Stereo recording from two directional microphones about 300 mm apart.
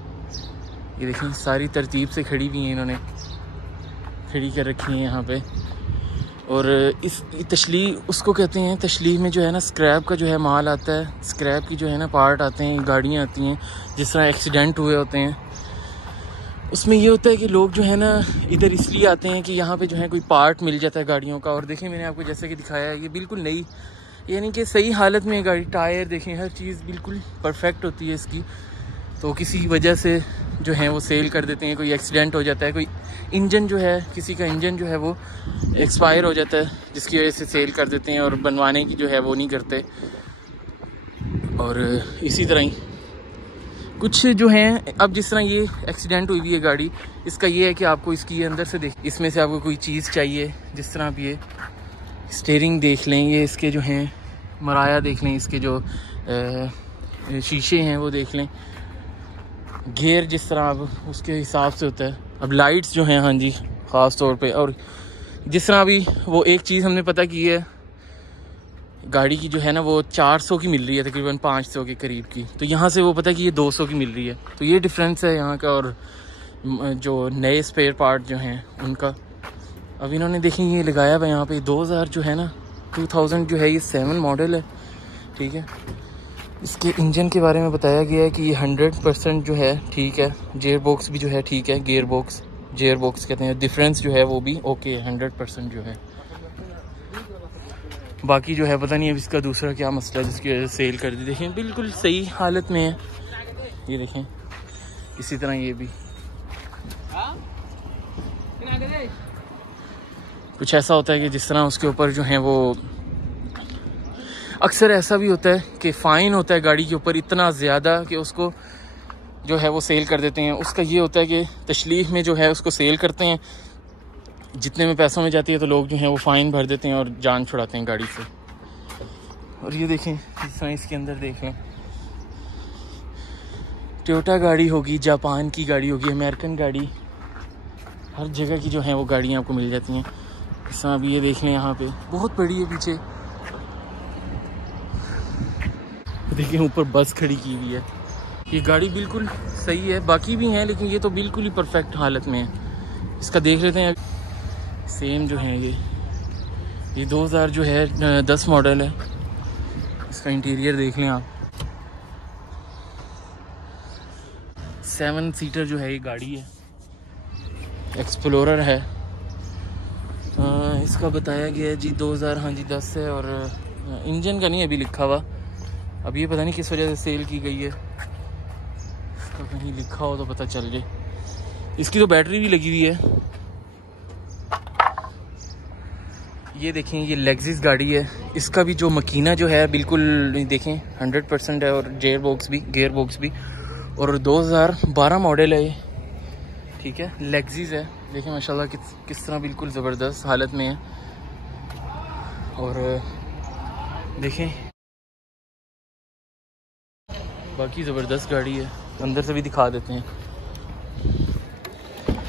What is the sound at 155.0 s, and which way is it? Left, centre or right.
Speech, centre.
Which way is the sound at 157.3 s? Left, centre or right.
Centre.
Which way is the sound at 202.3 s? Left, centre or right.
Centre.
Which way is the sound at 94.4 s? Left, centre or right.
Centre.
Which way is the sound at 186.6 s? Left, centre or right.
Centre.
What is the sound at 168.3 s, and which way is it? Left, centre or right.
Speech, centre.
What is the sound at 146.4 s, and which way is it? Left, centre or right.
Speech, centre.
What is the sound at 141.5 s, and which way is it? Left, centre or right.
Speech, right.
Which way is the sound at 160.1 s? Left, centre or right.
Centre.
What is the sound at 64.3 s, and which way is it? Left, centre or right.
Speech, centre.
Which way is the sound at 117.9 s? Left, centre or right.
Centre.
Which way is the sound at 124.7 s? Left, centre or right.
Centre.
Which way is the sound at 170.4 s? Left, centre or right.
Centre.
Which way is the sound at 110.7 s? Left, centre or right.
Centre.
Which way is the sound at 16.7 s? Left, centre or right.
Right.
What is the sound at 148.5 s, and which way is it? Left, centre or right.
Speech, right.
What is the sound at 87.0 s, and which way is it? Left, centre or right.
Speech, centre.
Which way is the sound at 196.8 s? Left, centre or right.
Centre.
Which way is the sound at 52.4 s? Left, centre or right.
Centre.